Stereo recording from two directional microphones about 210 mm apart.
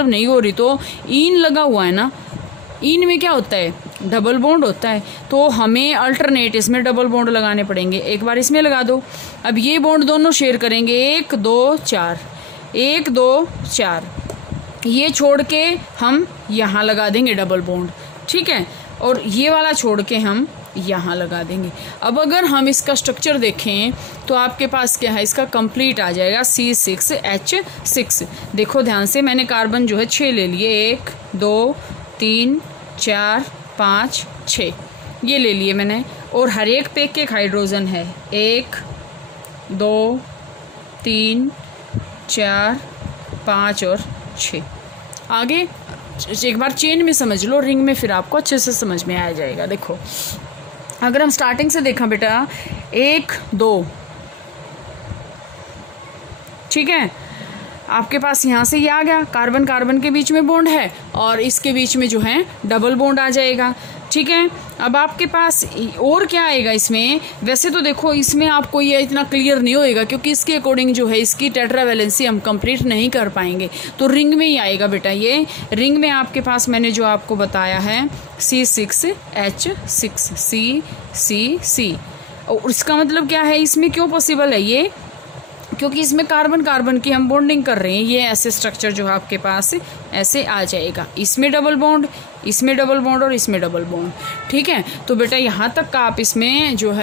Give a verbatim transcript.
नहीं हो रही तो इन लगा हुआ है ना, इन में क्या होता है, डबल बॉन्ड होता है, तो हमें अल्टरनेट इसमें डबल बॉन्ड लगाने पड़ेंगे। एक बार इसमें लगा दो, अब ये बॉन्ड दोनों शेयर करेंगे, एक दो चार, एक दो चार, ये छोड़ के हम यहाँ लगा देंगे डबल बॉन्ड, ठीक है, और ये वाला छोड़ के हम यहाँ लगा देंगे। अब अगर हम इसका स्ट्रक्चर देखें तो आपके पास क्या है, इसका कंप्लीट आ जाएगा सी सिक्स एच सिक्स। देखो ध्यान से, मैंने कार्बन जो है छः ले लिए, एक दो तीन चार पाँच छः, ये ले लिए मैंने, और हर एक पे एक एक हाइड्रोजन है, एक दो तीन चार पाँच और छः। आगे एक बार चेन में समझ लो, रिंग में फिर आपको अच्छे से समझ में आ जाएगा। देखो अगर हम स्टार्टिंग से देखा बेटा, एक दो, ठीक है, आपके पास यहाँ से ये आ गया, कार्बन कार्बन के बीच में बॉन्ड है और इसके बीच में जो है डबल बॉन्ड आ जाएगा, ठीक है। अब आपके पास और क्या आएगा इसमें, वैसे तो देखो इसमें आपको ये इतना क्लियर नहीं होएगा क्योंकि इसके अकॉर्डिंग जो है इसकी टेट्रावैलेंसी हम कंप्लीट नहीं कर पाएंगे, तो रिंग में ही आएगा बेटा। ये रिंग में आपके पास मैंने जो आपको बताया है सी सिक्स एच सिक्स, सी सी सी, और इसका मतलब क्या है, इसमें क्यों पॉसिबल है ये, क्योंकि इसमें कार्बन कार्बन की हम बॉन्डिंग कर रहे हैं, ये ऐसे स्ट्रक्चर जो है आपके पास ऐसे आ जाएगा, इसमें डबल बॉन्ड, इसमें डबल बॉन्ड और इसमें डबल बॉन्ड, ठीक है। तो बेटा यहाँ तक का आप इसमें जो है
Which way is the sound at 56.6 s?
50° left (ahead or behind).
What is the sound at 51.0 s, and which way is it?
Speech, 50° left (ahead or behind).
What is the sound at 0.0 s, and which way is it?
Speech, 55° left (ahead or behind).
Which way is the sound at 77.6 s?
55° left (ahead or behind).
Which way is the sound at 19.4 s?
55° left (ahead or behind).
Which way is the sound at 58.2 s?
50° left (ahead or behind).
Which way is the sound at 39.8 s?
50° left (ahead or behind).